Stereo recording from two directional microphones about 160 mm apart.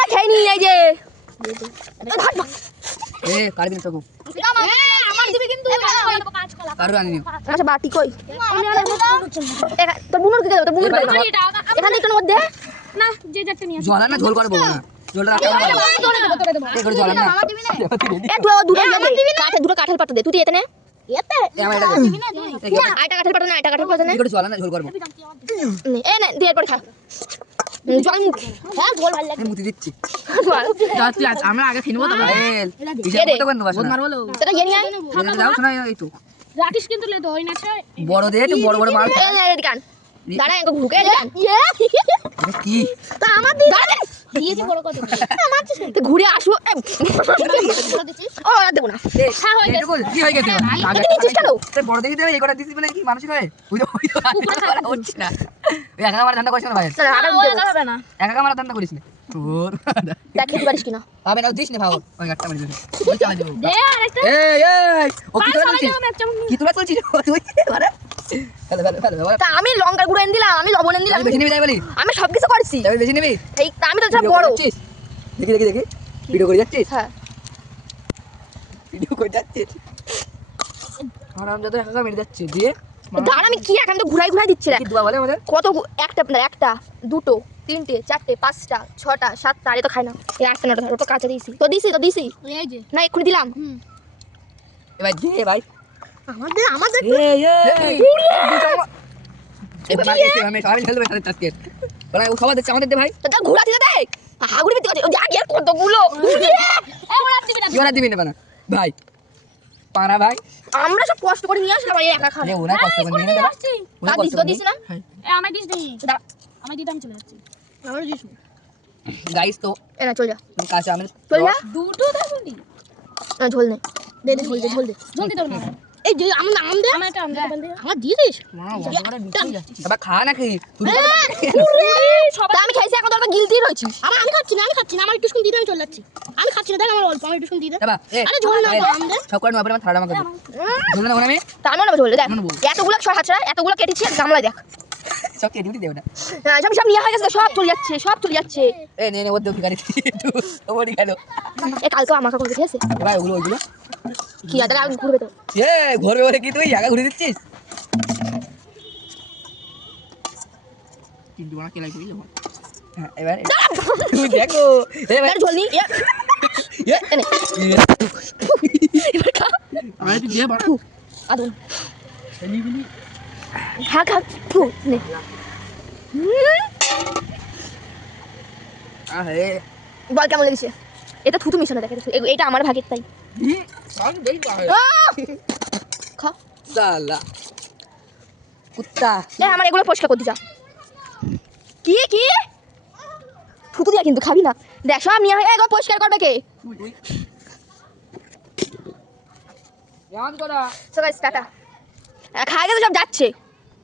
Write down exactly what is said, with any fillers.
খাইনি এই যে এ কাটবি না তো আমার দিবি কিন্তু পাঁচ কলা কারু আনি আচ্ছা বাটি কই আমি আর তোর বুনুর কি দেব তোর বুনুর এখানে একটু মধ্যে না যে যেটা নিয়ে জলা না ঝোল করব না ঝোলটা তোরে দেব তোরে দেব এই করে জলা না আমার দিবি না এ তুই দুটো দে কাঠে দুটো কাঠের পাতা দে তুই এতে নে এতে এ আমার এটা দিবি না আইটা কাঠের পাতা না আইটা কাঠের পাতা না এই করে জলা না ঝোল করব এ না দে এরপর খা জল মুখ হ্যাঁ ঝোল ভালো লাগে মুতি দিচ্ছি তুই আজ আমরা আগে খেয়ে নেব তো এটা কত কোন বাস বহুত মারবো সেটা গেনি আই দাও শোনা এই তো রাটিস কিন্তু লে তো হই না আছে বড় দে একটু বড় বড় মার এই কান দাঁড়া একটু ভুকে কান এটা কি তা আমার দি দিয়েছি বড় কত আমার তো ঘুরে আসো বড় দিছিস ও দেব না হ্যাঁ হয়ে গেছে কি হয়ে গেছে আগে দিছিস কেন তুই বড় দেখি দেবে এই কটা দিছিস মানে কি মানসিক হয় ওই তো ওই তো হচ্ছে না ওই একা আমার ধান্দা করিস না ভাই চল আরে হবে না একা আমার ধান্দা করিস না তোর দেখি পারিস কিনা হবে না দিস না ভাও ওই গাটটা মারি দে ওই চালা দেব দে আরেকটা এই এই ও কি তোলা চলছিস কি তোলা চলছিস তুই আরে ভালো ভালো ভালো তা আমি লঙ্কা গুঁড়ো এনে দিলাম আমি লবণ এনে দিলাম বেশি নিবি তাই বলি আমি সব কিছু করছি তুই বেশি নিবি এই আমি তো সব বড় দেখি দেখি দেখি ভিডিও করে যাচ্ছিস হ্যাঁ ভিডিও করে যাচ্ছিস আরাম যত একা মেরে যাচ্ছে দিয়ে দাঁড়া আমি কি এখন তো ঘুরাই ঘুরাই দিচ্ছি রে কি দুয়া বলে আমাদের কত একটা না একটা দুটো তিনটে চারটে পাঁচটা ছটা সাতটা আরে তো খাই না এই আটটা নটা তো কাঁচা দিছি তো দিছি তো দিছি এই যে না এক্ষুনি দিলাম হুম এবার দে ভাই আমাদের আমাদের এই এই এবার বাকি আমি সবাই খেলতে সাথে আজকে বলা ও সবাই আমাদের দে ভাই তো ঘুরা দিতে দে হাগুড়ি বিতে ও যা গিয়ে কতগুলো এ ওরা দিবি না ওরা দিবি না ভাই পারা ভাই আমরা সব কষ্ট করে নিয়ে আসলাম ভাই একা খাবে এ ওরা কষ্ট করে নিয়ে আসছি ওরা কষ্ট দিস না এ আমায় দিস নি আমায় দিতে আমি চলে যাচ্ছি আমার দিস গাইস তো এ না চল যা কাছে আমি চল যা দুটো দাবি না ঝোল নে দে দে ঝোল দে ঝোল দে ঝোল দে না এই যে আমি নাম দে আমার একটা আম দে আমার দিয়ে দিস না ওরা বিচি যাচ্ছে বাবা খা না কি আমি খাইছি এখন তো আমরা গিলতি রইছি আমি আমি খাচ্ছি না আমি খাচ্ছি না আমার একটু শুন দিতে আমি চলে যাচ্ছি আমি খাচ্ছি না দেখ আমার অল্প আমি একটু শুন দিতে বাবা আরে ঝোল না আম দে সব করে নাও থাড়া আমাকে ঝোল না আমি তানো না ঝোল দেখ এতগুলো ছয় হাতছড়া এতগুলো কেটেছি আর গামলা দেখ সব কেটে দিতে দেব না সব সব নিয়ে হয়ে গেছে সব চলে যাচ্ছে সব চলে যাচ্ছে এই নে নে ওর দেখি গাড়ি ওরই গেল এ কালকে আমাকে করে দিয়েছে ভাই ওগুলো ওগুলো কি আদা আর ঘুরবে তো এ ঘুরবে বলে কি তুই আগা ঘুরে দিচ্ছিস তিন দুনা কেলাই কই যাবো হ্যাঁ এবার তুই দেখো এবার ঝোলনি এ এনে এবার খা আরে তুই দে বাড়ু আদুন এনি বলি খা খা ফু নে আরে বল কেমন লেগেছে এটা থুতু মিশানো দেখে এটা আমার ভাগের তাই আমি দেই ভাই খা সালা কুত্তা এ আমার এগুলো পরিষ্কার করতে যা কি কি থুতু দিয়া কিন্তু খাবি না দেখ সব নিয়ে এগুলো পরিষ্কার করবে কে তুই তুই ইয়ান করা সবাই টাটা খাই গেছে সব যাচ্ছে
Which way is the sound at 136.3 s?
40° right (ahead or behind).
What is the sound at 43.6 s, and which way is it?
Speech, 35° right (ahead or behind).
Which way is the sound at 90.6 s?
45° right (ahead or behind).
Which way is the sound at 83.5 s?
55° right (ahead or behind).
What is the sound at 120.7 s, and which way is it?
Speech, 45° right (ahead or behind).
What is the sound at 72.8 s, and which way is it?
Speech, 45° right (ahead or behind).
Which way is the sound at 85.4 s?
10° left (ahead or behind).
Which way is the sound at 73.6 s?
5° right (ahead or behind).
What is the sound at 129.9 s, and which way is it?
Speech, 50° right (ahead or behind).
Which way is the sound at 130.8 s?
30° right (ahead or behind).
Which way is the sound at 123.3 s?
25° right (ahead or behind).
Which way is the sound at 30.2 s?
30° right (ahead or behind).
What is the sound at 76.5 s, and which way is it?
Speech, 5° right (ahead or behind).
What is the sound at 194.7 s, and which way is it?
A woman's voice, centre (ahead or behind).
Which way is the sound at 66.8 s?
60° right (ahead or behind).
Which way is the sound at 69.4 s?
10° right (ahead or behind).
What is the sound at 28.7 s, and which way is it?
A woman's voice, 25° right (ahead or behind).